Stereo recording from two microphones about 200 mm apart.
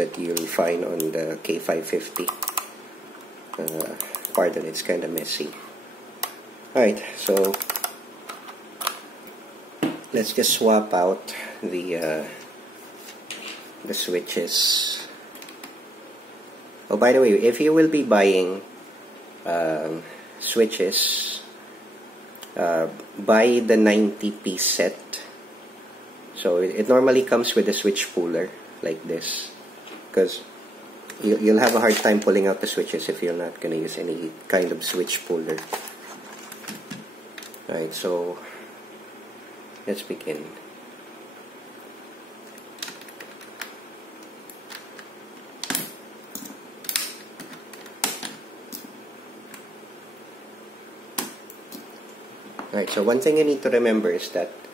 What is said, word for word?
that you'll find on the K five fifty. Uh, pardon, it's kind of messy. Alright, so let's just swap out the uh, the switches. Oh, by the way, if you will be buying um, switches, uh, buy the ninety piece set. So it, it normally comes with a switch puller like this, because you, you'll have a hard time pulling out the switches if you're not going to use any kind of switch puller. Alright, so let's begin. Alright, so one thing you need to remember is that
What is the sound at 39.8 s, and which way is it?
Speech, centre (ahead or behind).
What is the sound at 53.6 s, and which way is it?
Speech, centre (ahead or behind).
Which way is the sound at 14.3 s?
20° right (ahead or behind).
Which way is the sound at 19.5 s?
10° left (ahead or behind).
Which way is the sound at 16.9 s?
10° right (ahead or behind).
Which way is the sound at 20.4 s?
10° right (ahead or behind).